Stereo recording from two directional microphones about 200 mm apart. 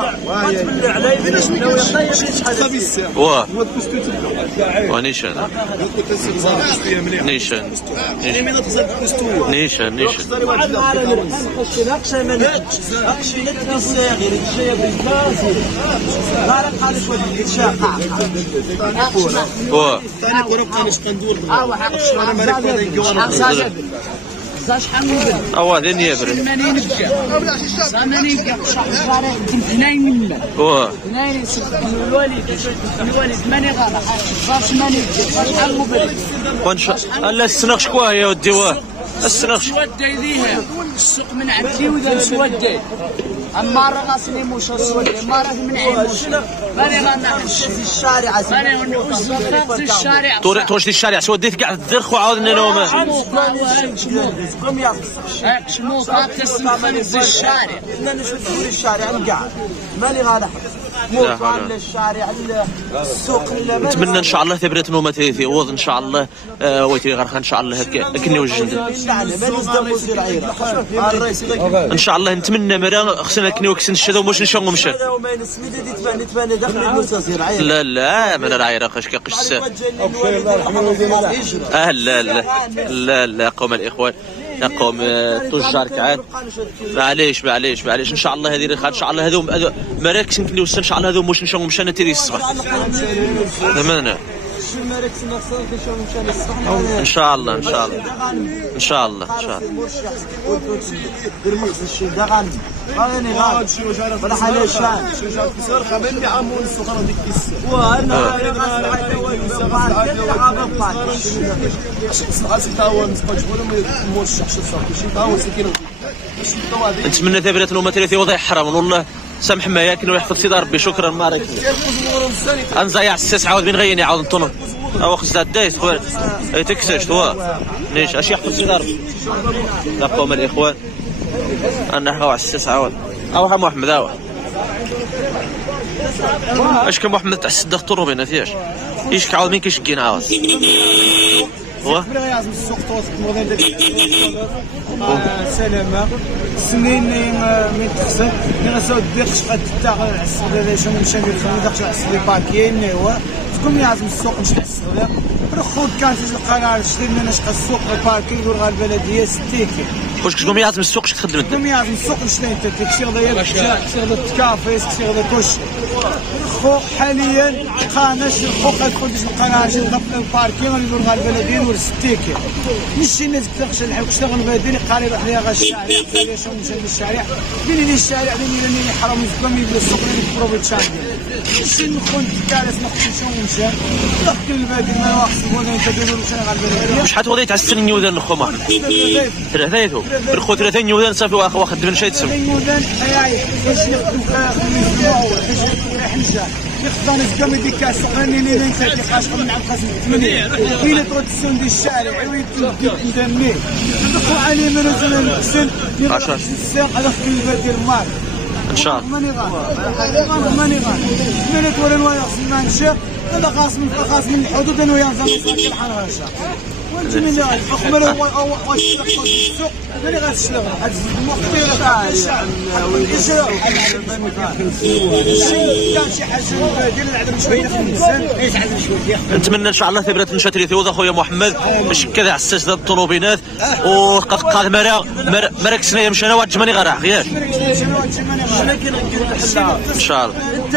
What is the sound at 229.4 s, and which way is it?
Speech, 5° left (ahead or behind).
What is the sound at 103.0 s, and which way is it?
A man's voice, 20° left (ahead or behind).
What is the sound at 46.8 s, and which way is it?
Speech, 55° left (ahead or behind).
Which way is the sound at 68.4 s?
Centre (ahead or behind).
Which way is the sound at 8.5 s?
65° left (ahead or behind).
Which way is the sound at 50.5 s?
Centre (ahead or behind).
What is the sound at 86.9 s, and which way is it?
A man's voice, centre (ahead or behind).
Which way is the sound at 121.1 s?
25° left (ahead or behind).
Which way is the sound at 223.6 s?
50° left (ahead or behind).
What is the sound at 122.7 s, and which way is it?
Speech, 5° left (ahead or behind).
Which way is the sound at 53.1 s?
65° left (ahead or behind).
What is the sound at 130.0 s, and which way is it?
Speech, 25° left (ahead or behind).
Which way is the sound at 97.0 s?
10° left (ahead or behind).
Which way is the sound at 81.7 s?
5° left (ahead or behind).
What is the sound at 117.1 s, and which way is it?
Speech, 5° left (ahead or behind).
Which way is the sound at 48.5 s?
60° left (ahead or behind).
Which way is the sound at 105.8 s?
35° left (ahead or behind).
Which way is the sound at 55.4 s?
65° left (ahead or behind).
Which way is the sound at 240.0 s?
Centre (ahead or behind).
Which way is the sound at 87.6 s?
Centre (ahead or behind).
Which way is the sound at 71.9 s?
Centre (ahead or behind).